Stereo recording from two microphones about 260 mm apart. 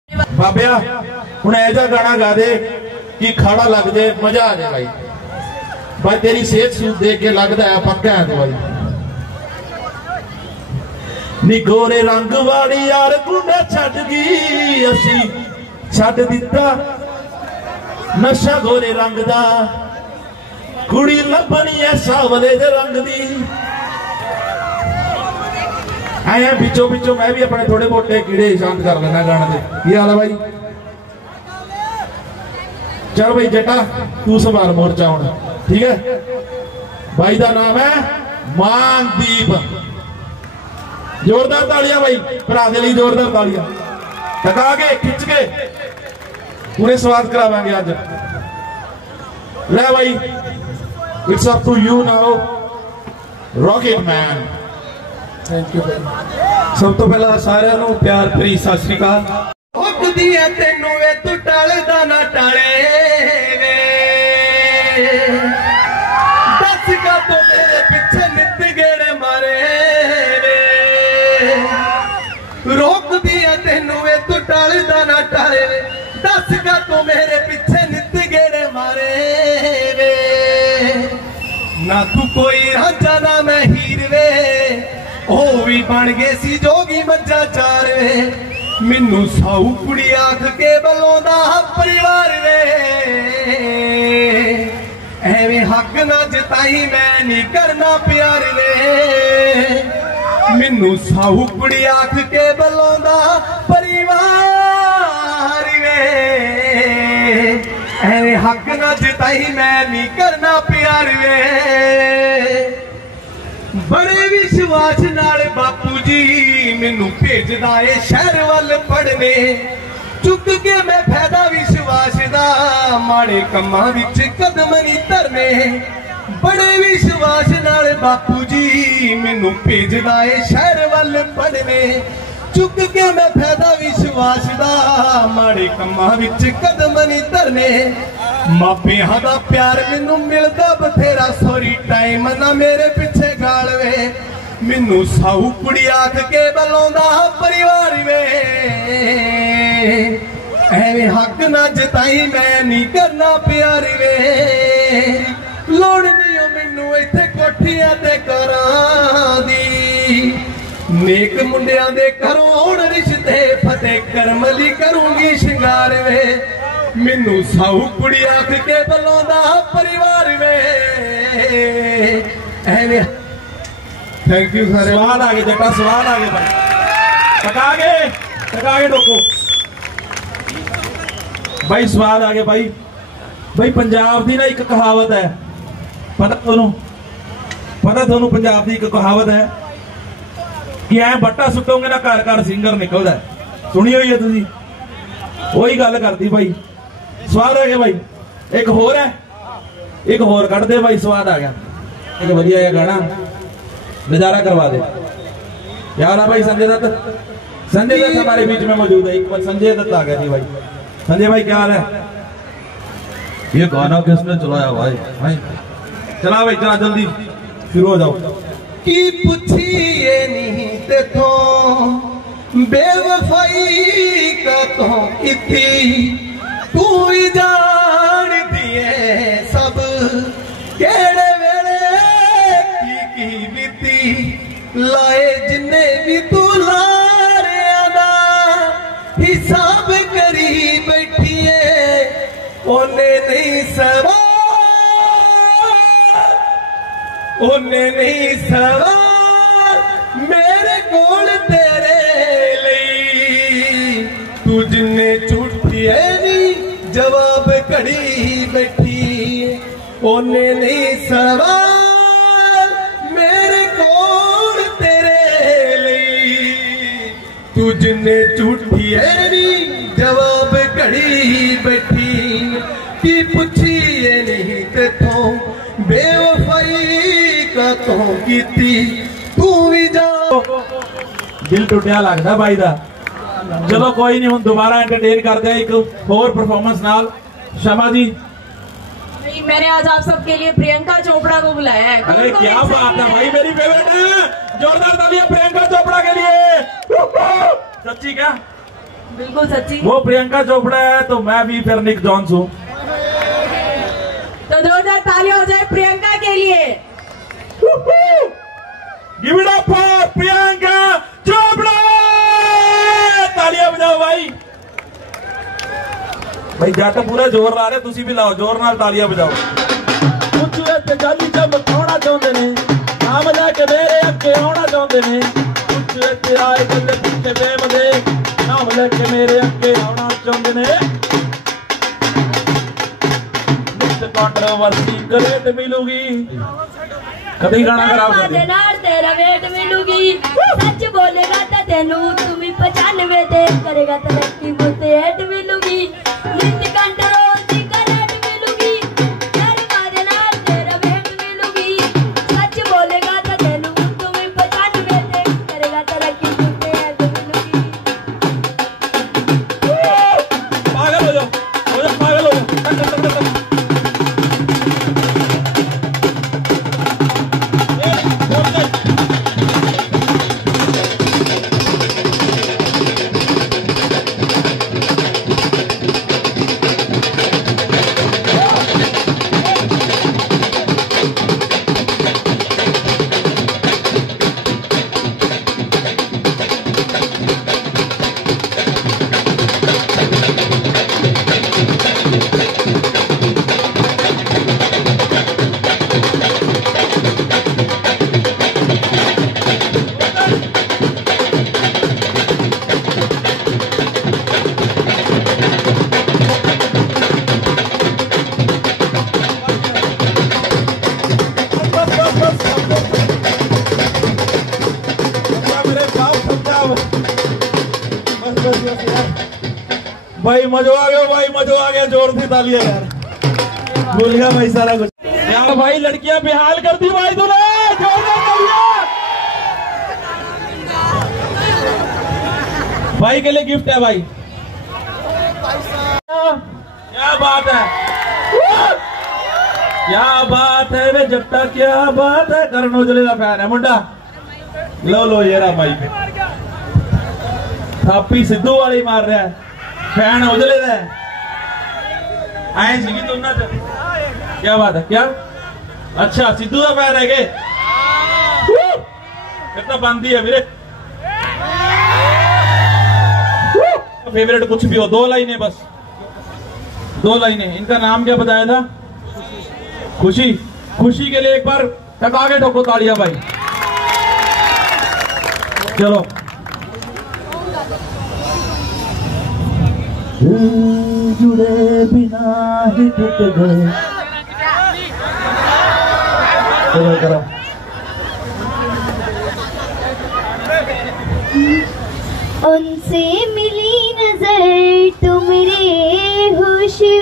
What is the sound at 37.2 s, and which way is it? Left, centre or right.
Heart sounds, centre.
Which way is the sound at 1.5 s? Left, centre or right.
Centre.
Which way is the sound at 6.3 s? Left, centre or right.
Centre.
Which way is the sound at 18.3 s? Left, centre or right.
Centre.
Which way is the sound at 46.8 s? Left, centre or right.
Centre.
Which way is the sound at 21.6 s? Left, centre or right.
Centre.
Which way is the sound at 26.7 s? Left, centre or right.
Centre.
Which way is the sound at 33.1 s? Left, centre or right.
Centre.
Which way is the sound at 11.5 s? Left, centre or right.
Centre.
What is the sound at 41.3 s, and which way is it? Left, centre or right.
A man's voice, centre.